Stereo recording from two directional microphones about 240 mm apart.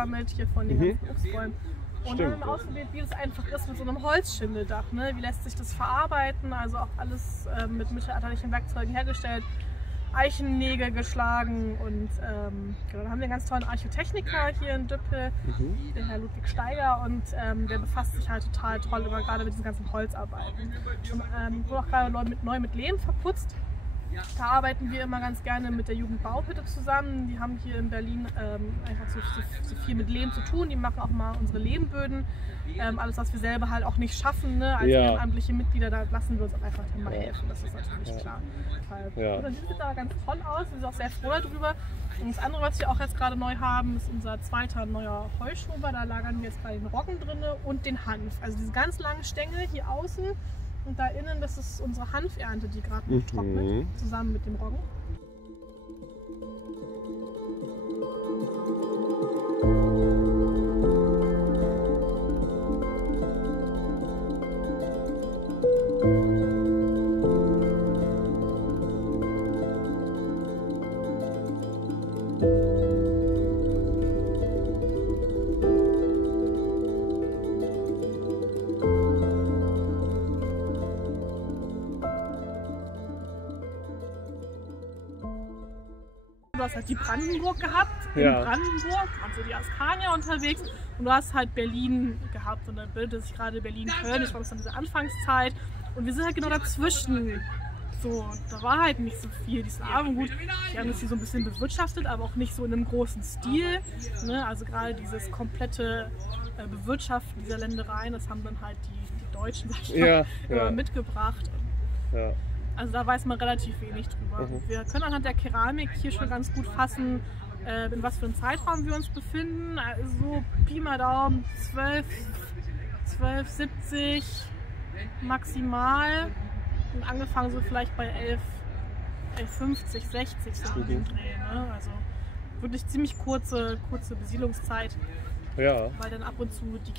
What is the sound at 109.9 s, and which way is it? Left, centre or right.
Speech, left.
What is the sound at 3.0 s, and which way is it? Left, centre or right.
Speech, centre.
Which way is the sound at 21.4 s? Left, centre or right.
Centre.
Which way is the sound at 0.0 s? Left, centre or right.
Centre.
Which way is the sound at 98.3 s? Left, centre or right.
Centre.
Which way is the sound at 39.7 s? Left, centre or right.
Centre.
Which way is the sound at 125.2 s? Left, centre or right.
Centre.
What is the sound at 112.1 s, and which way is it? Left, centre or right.
Speech, left.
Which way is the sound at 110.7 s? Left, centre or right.
Centre.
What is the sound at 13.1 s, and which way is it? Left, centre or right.
Speech, centre.